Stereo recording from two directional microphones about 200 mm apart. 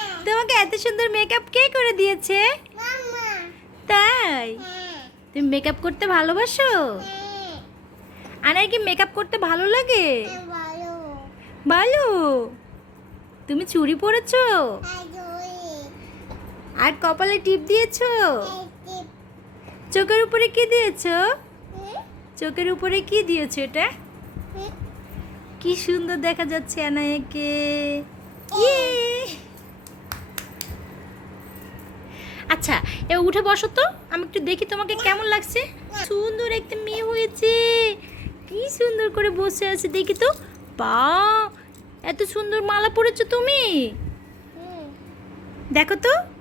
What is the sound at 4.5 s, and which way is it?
Babbling, 10° right (ahead or behind).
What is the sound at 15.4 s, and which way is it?
Babbling, 15° right (ahead or behind).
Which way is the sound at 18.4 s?
15° right (ahead or behind).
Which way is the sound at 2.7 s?
15° right (ahead or behind).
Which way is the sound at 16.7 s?
15° left (ahead or behind).